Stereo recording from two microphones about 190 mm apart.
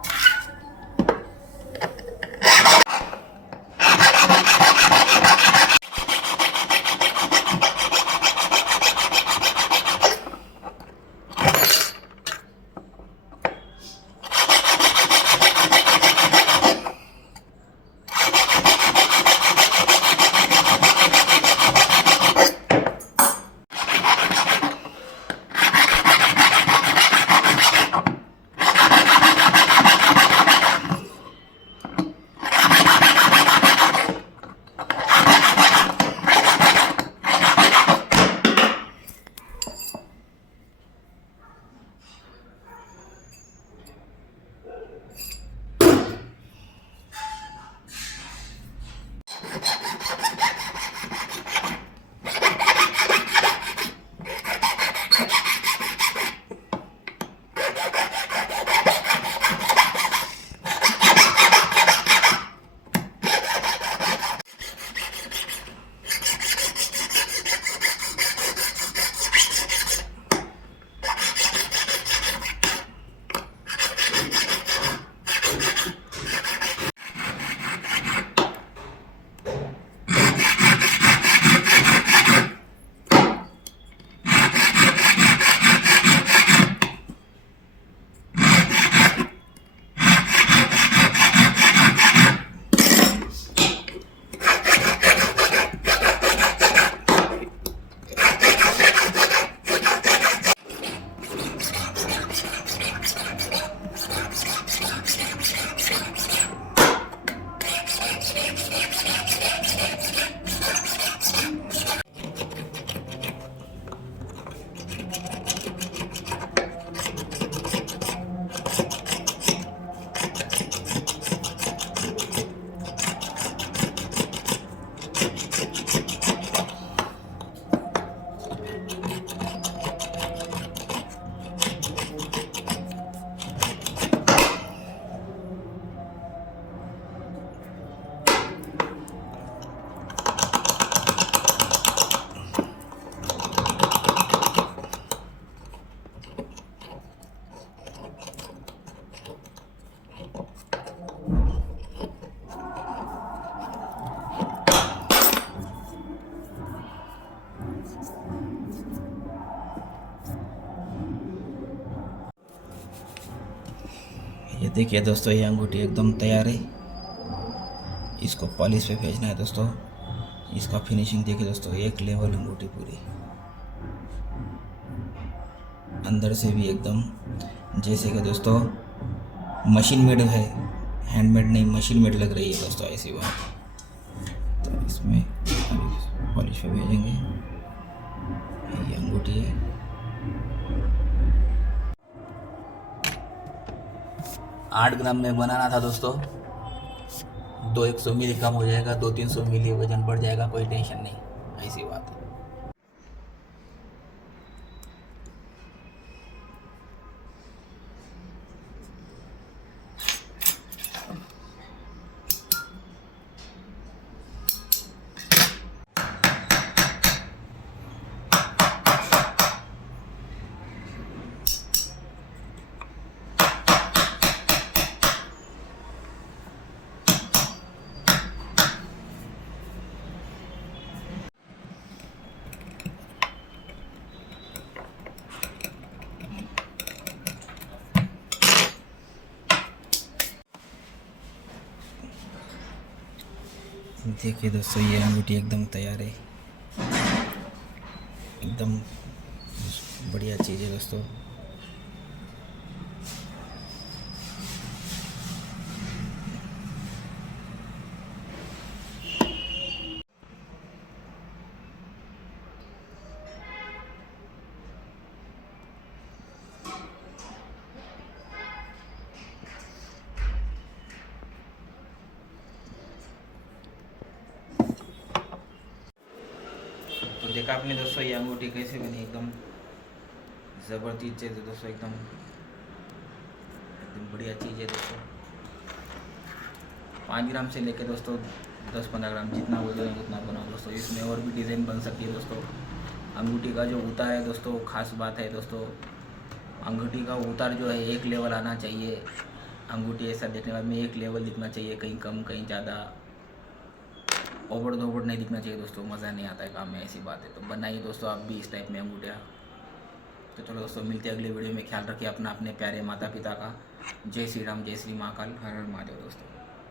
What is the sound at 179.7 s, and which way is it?
A man's voice, 35° right (ahead or behind).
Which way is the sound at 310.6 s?
10° right (ahead or behind).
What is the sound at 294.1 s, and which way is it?
A man's voice, 10° right (ahead or behind).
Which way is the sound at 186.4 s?
35° right (ahead or behind).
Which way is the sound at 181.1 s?
30° right (ahead or behind).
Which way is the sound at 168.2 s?
35° right (ahead or behind).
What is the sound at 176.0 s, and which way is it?
A man's voice, 30° right (ahead or behind).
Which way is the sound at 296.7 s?
10° right (ahead or behind).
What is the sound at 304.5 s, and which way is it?
A man's voice, 10° right (ahead or behind).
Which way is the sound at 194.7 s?
15° left (ahead or behind).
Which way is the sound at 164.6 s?
35° right (ahead or behind).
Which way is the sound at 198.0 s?
10° left (ahead or behind).